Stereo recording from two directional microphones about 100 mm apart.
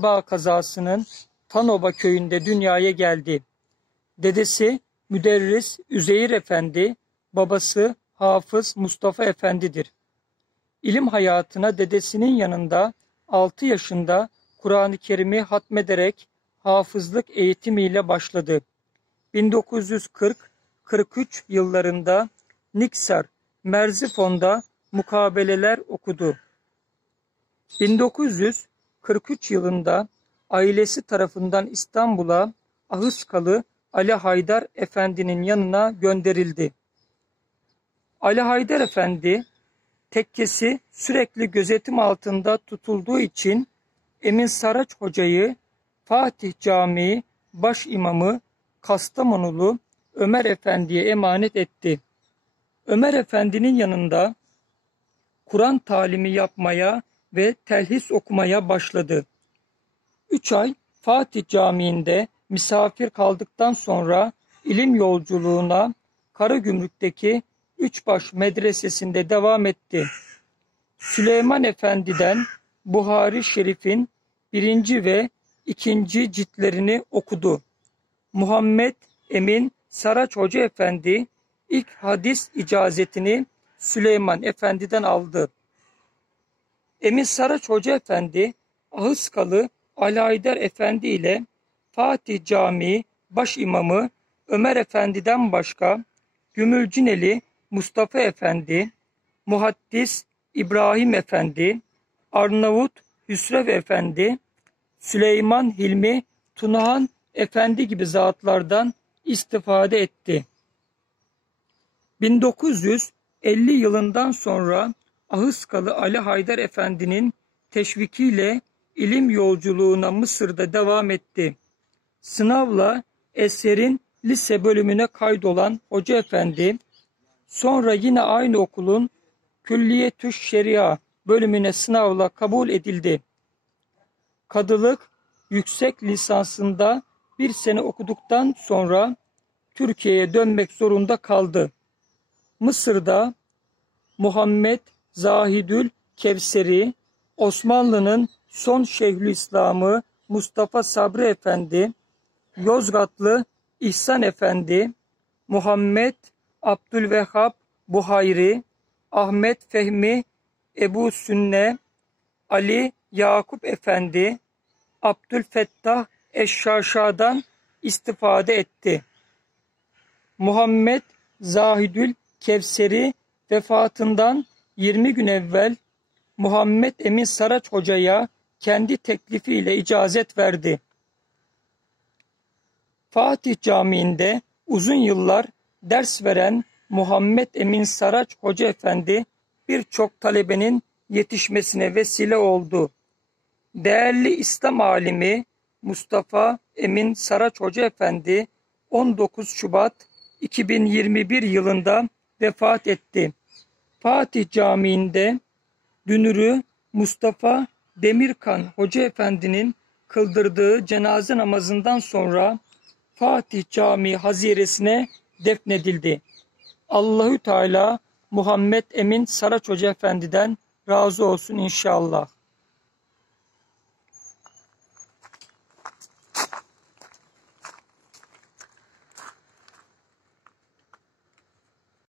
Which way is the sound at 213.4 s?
90° left.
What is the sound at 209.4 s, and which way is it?
Speech, 35° left (ahead or behind).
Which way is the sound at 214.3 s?
70° left (ahead or behind).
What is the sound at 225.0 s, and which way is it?
Walk, 35° left (ahead or behind).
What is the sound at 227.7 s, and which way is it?
Walk, 40° left (ahead or behind).